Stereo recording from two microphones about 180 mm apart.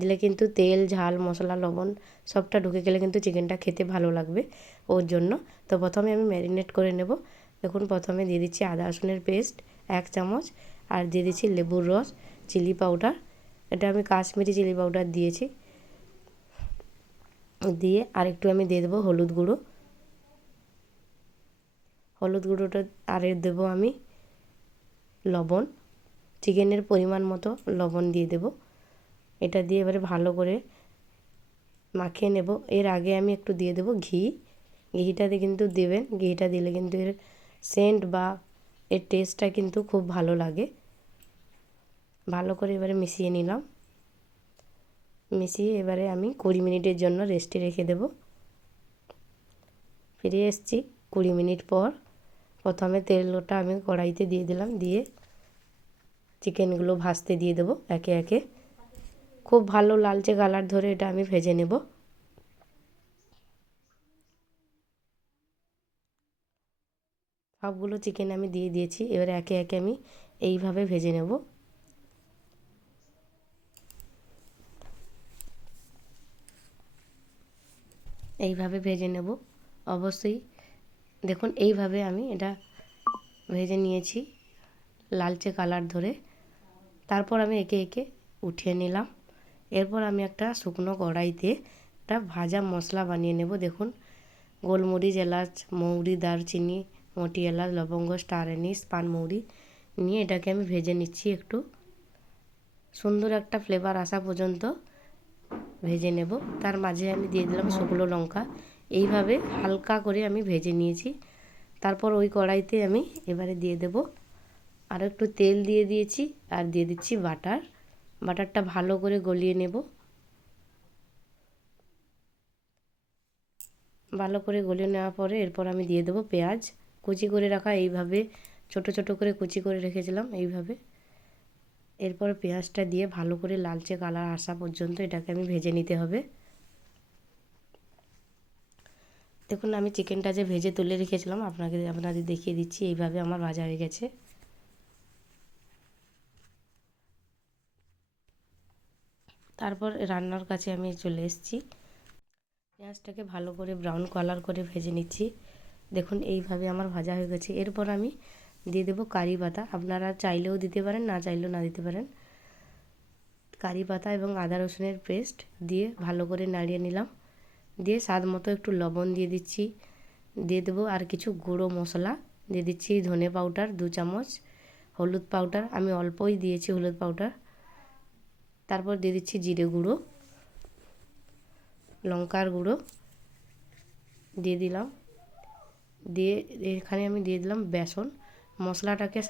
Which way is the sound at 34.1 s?
45° right (ahead or behind).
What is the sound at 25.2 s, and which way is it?
Speech, 5° right (ahead or behind).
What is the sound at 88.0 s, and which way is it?
A woman's voice, 5° right (ahead or behind).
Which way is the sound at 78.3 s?
10° right (ahead or behind).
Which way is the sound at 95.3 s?
10° right (ahead or behind).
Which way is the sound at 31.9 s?
5° right (ahead or behind).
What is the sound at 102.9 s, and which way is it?
A woman's voice, 5° right (ahead or behind).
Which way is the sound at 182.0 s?
Centre (ahead or behind).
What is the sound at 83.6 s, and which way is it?
Speech, 5° right (ahead or behind).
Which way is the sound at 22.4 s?
Centre (ahead or behind).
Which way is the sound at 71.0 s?
Centre (ahead or behind).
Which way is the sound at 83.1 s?
5° left (ahead or behind).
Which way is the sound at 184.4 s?
5° right (ahead or behind).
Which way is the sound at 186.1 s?
5° right (ahead or behind).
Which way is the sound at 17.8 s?
10° right (ahead or behind).